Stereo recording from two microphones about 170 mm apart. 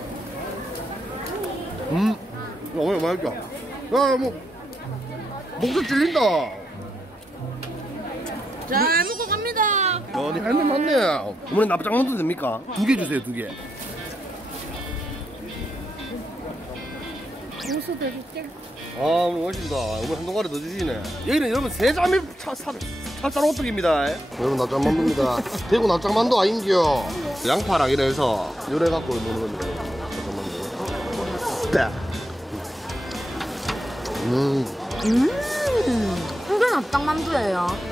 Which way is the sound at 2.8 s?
Centre (ahead or behind).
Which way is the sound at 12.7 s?
5° right (ahead or behind).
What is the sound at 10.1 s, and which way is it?
Speech, centre (ahead or behind).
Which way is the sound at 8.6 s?
60° right (ahead or behind).